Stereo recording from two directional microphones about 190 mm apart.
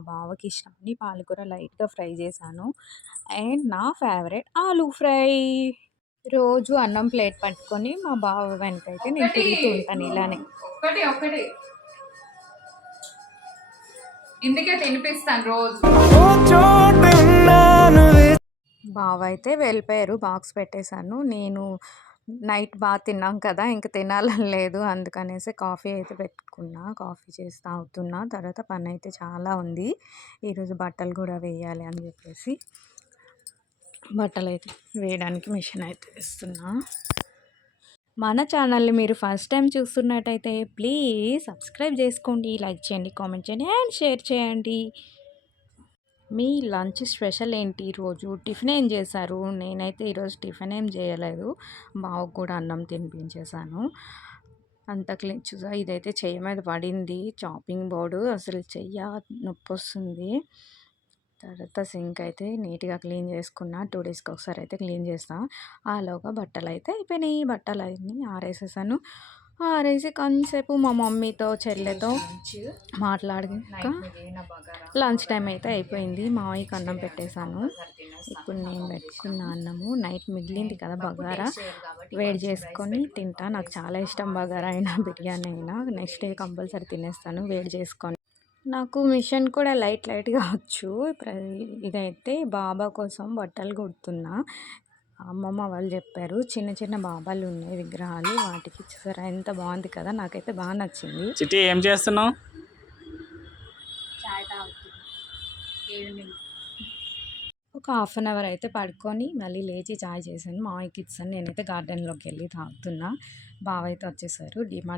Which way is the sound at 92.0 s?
5° left (ahead or behind).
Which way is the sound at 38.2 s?
15° left (ahead or behind).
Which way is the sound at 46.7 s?
15° left (ahead or behind).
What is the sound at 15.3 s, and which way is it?
Speech, 10° right (ahead or behind).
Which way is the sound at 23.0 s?
15° left (ahead or behind).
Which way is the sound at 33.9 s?
20° left (ahead or behind).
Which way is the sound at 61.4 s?
10° left (ahead or behind).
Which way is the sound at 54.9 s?
10° left (ahead or behind).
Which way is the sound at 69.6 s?
15° left (ahead or behind).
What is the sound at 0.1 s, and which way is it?
A woman's voice, 25° left (ahead or behind).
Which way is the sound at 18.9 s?
20° left (ahead or behind).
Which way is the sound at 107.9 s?
20° left (ahead or behind).